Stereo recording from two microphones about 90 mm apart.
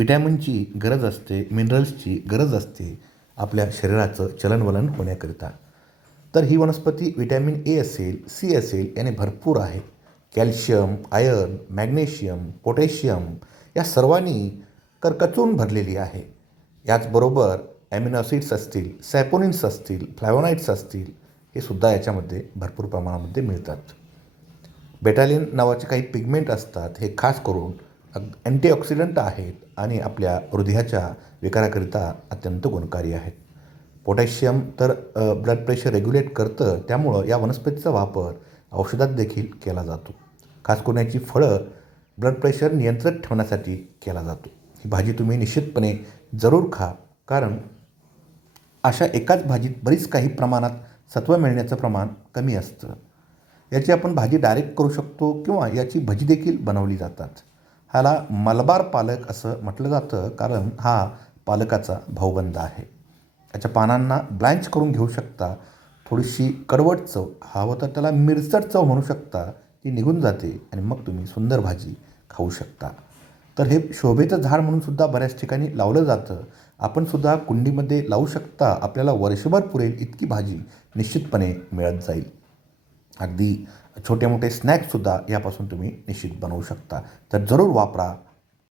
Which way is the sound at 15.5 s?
40° right (ahead or behind).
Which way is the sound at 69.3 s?
45° right (ahead or behind).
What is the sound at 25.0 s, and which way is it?
Speech, 50° right (ahead or behind).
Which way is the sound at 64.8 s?
30° right (ahead or behind).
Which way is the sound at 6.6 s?
30° right (ahead or behind).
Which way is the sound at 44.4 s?
40° right (ahead or behind).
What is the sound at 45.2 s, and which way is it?
Speech, 35° right (ahead or behind).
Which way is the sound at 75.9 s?
30° right (ahead or behind).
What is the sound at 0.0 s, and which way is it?
Speech, 35° right (ahead or behind).